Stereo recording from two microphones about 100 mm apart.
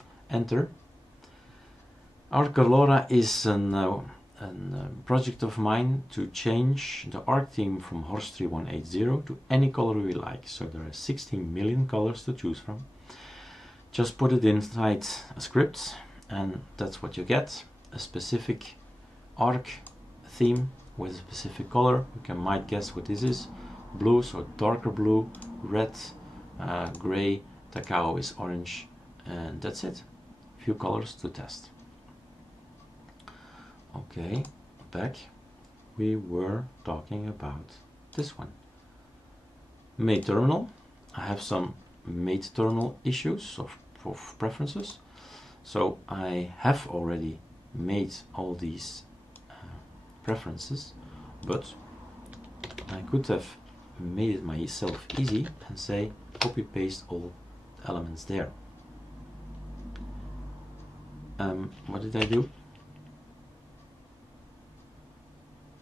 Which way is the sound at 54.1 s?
Centre (ahead or behind).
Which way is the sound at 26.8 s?
15° left (ahead or behind).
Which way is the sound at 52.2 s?
5° right (ahead or behind).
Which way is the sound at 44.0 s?
5° left (ahead or behind).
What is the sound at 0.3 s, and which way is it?
Speech, centre (ahead or behind).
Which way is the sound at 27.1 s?
Centre (ahead or behind).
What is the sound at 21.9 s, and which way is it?
Speech, centre (ahead or behind).